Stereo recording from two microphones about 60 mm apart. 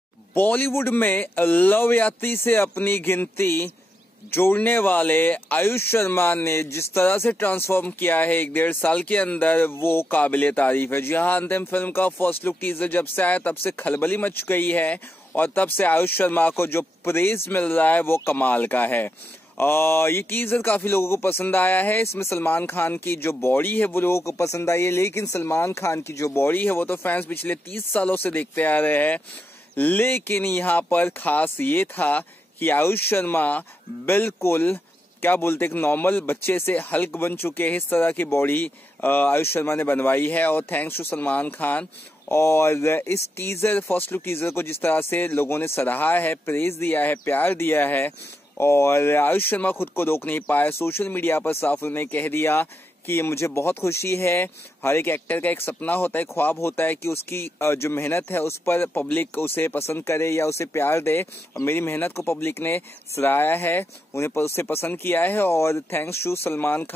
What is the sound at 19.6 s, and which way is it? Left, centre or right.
Speech, left.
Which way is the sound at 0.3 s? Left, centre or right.
Left.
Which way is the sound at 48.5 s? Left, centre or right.
Left.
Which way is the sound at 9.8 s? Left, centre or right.
Left.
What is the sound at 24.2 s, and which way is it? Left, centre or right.
Speech, left.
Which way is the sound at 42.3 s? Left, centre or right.
Left.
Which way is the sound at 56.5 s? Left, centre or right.
Left.